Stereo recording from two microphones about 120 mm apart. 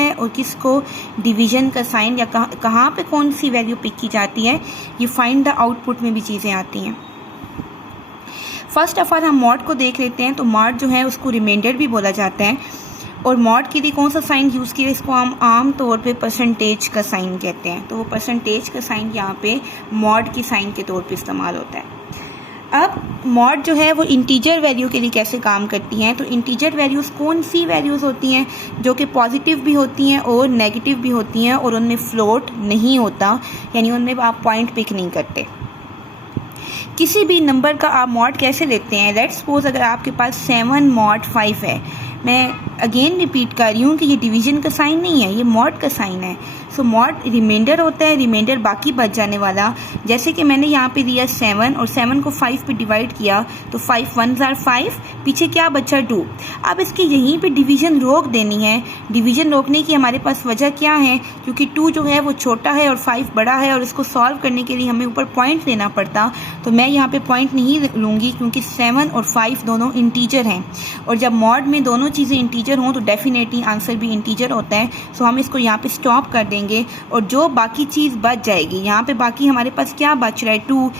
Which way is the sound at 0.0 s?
30° right (ahead or behind).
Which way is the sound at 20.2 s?
20° right (ahead or behind).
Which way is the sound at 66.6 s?
30° right (ahead or behind).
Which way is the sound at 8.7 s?
35° right (ahead or behind).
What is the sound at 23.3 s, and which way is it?
Speech, 30° right (ahead or behind).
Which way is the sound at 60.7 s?
30° right (ahead or behind).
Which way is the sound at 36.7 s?
30° right (ahead or behind).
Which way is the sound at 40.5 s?
25° right (ahead or behind).